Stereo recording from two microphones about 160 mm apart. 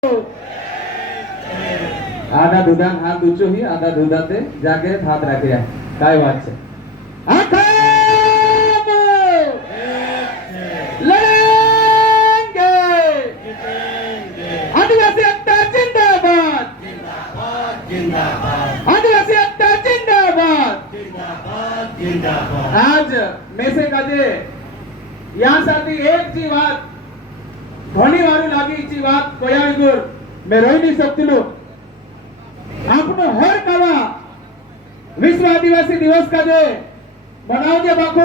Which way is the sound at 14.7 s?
55° left (ahead or behind).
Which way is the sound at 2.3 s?
70° left (ahead or behind).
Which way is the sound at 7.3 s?
50° left (ahead or behind).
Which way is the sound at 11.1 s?
50° left (ahead or behind).